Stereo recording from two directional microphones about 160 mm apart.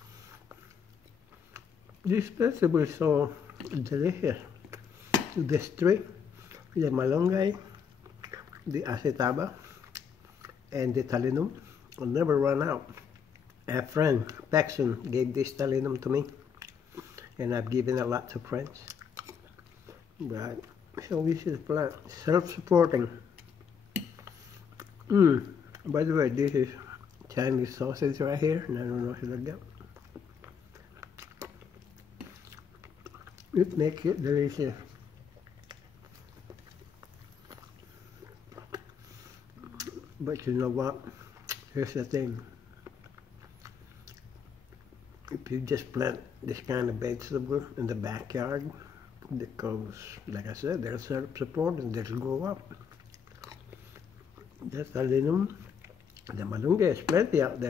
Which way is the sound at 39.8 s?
20° right (ahead or behind).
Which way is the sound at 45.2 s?
20° right (ahead or behind).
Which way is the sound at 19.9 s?
20° right (ahead or behind).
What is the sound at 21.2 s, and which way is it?
Speech, 20° right (ahead or behind).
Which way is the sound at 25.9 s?
20° right (ahead or behind).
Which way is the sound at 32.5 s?
20° right (ahead or behind).